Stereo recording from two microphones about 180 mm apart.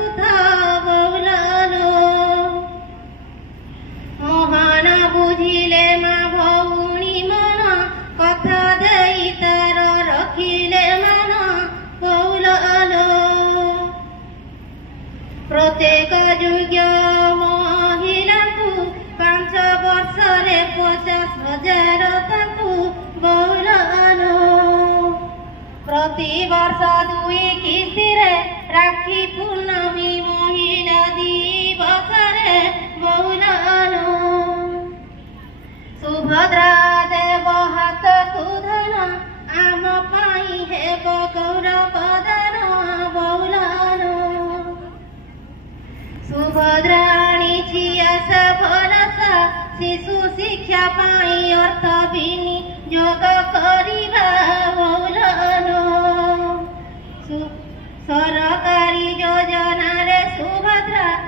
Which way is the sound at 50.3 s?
50° right (ahead or behind).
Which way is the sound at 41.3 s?
55° right (ahead or behind).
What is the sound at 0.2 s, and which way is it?
Music, 45° right (ahead or behind).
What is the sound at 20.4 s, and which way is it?
Female singing, 45° right (ahead or behind).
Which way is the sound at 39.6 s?
45° right (ahead or behind).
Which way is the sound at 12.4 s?
45° right (ahead or behind).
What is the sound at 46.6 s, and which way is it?
Music, 55° right (ahead or behind).